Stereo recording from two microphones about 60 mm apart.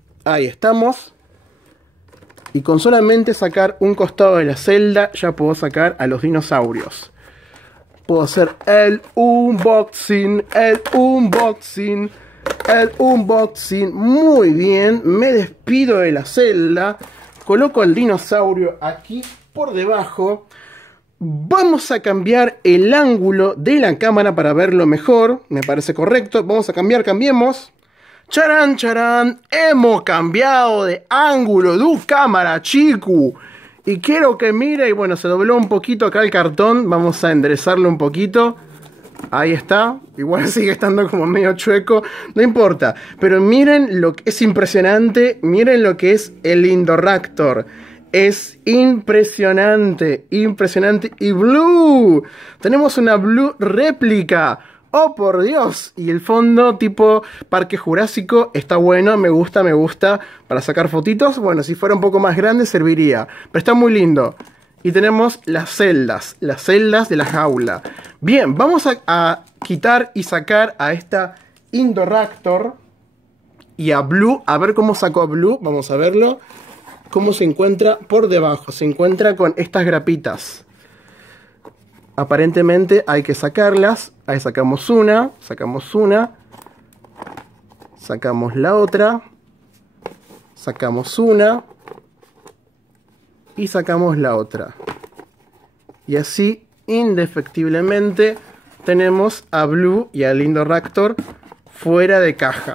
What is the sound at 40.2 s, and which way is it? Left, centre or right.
Speech, right.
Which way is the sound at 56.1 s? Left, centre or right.
Right.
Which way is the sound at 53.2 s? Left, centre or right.
Centre.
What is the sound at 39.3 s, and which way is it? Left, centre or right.
Speech, right.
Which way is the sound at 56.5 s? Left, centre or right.
Centre.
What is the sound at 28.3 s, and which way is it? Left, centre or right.
Speech, centre.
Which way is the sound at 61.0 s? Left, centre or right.
Right.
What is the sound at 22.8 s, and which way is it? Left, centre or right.
Speech, left.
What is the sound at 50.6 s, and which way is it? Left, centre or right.
Speech, centre.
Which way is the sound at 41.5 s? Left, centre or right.
Centre.